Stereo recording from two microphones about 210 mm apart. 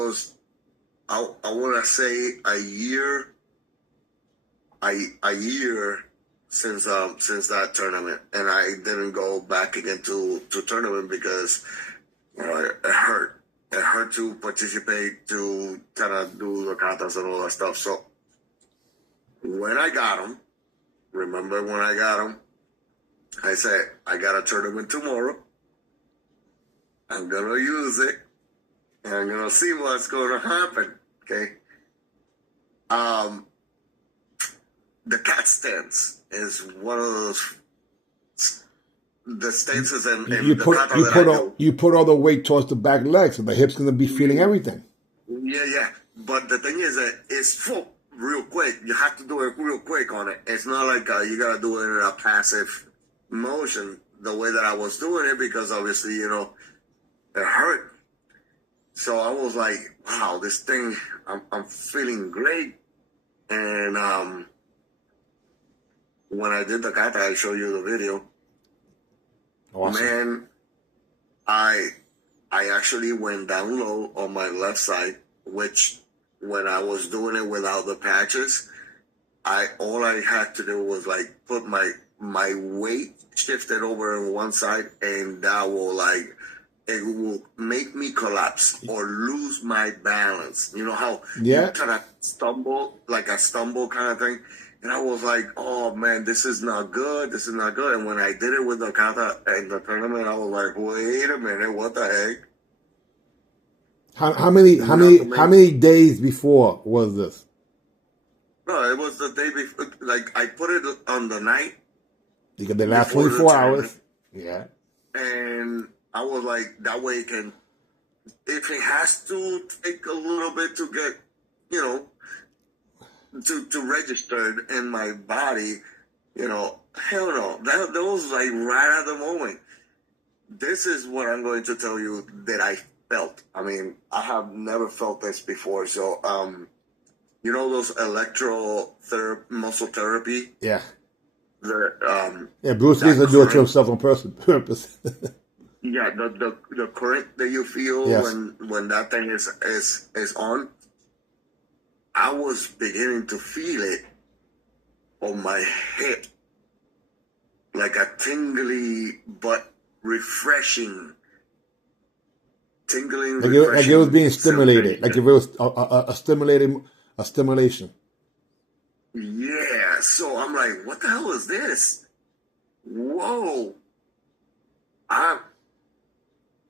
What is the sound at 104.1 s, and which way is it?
Speech, 20° left (ahead or behind).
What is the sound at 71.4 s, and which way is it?
Speech, 10° right (ahead or behind).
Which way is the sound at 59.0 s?
20° right (ahead or behind).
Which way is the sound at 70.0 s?
10° right (ahead or behind).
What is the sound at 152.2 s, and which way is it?
Speech, 15° right (ahead or behind).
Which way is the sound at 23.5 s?
15° right (ahead or behind).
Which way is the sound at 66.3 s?
10° right (ahead or behind).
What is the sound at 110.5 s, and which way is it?
A man's voice, 15° right (ahead or behind).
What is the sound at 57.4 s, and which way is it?
Speech, 15° right (ahead or behind).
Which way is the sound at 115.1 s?
10° right (ahead or behind).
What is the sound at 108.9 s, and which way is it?
Speech, 15° right (ahead or behind).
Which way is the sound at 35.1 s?
10° right (ahead or behind).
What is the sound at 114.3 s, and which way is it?
Speech, 20° left (ahead or behind).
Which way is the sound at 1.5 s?
20° right (ahead or behind).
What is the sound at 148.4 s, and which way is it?
Speech, 10° right (ahead or behind).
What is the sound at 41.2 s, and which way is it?
Speech, 25° left (ahead or behind).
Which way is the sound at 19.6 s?
10° right (ahead or behind).